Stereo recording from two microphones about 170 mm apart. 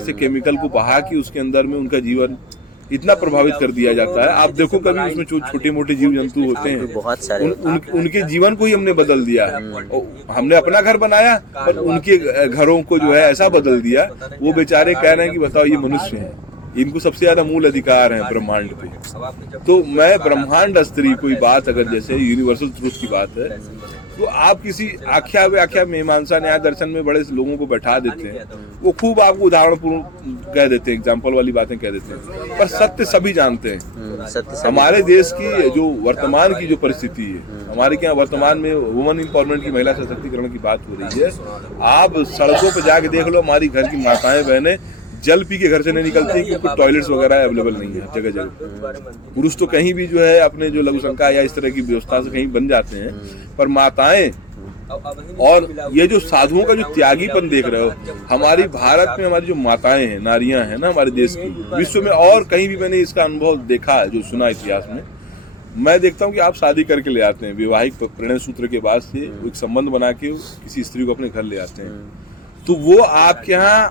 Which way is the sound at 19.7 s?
60° left (ahead or behind).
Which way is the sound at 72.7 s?
60° left (ahead or behind).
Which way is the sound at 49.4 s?
60° left (ahead or behind).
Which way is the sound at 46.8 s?
60° left (ahead or behind).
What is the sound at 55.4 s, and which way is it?
A man's voice, 60° left (ahead or behind).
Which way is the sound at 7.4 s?
60° left (ahead or behind).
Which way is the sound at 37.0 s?
60° left (ahead or behind).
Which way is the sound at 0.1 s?
55° left (ahead or behind).